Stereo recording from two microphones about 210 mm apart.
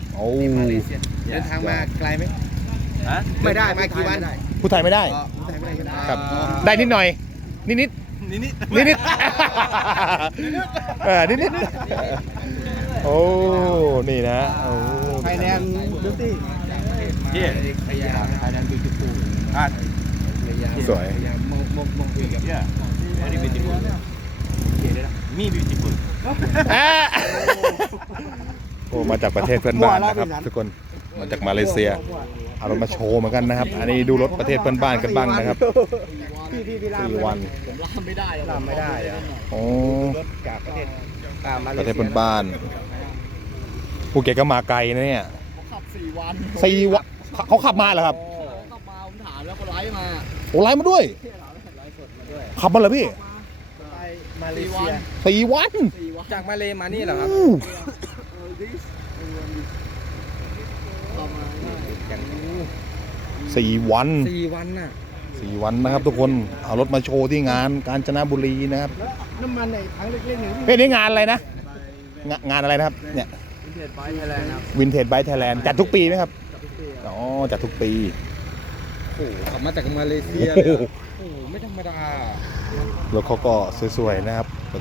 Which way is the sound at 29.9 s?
25° right (ahead or behind).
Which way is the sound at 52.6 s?
10° right (ahead or behind).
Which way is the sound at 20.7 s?
10° right (ahead or behind).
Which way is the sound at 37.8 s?
50° right (ahead or behind).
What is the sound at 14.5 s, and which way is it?
Vehicle, 40° right (ahead or behind).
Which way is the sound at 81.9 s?
55° left (ahead or behind).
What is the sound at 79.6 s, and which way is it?
Speech, 55° left (ahead or behind).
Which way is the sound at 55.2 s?
20° right (ahead or behind).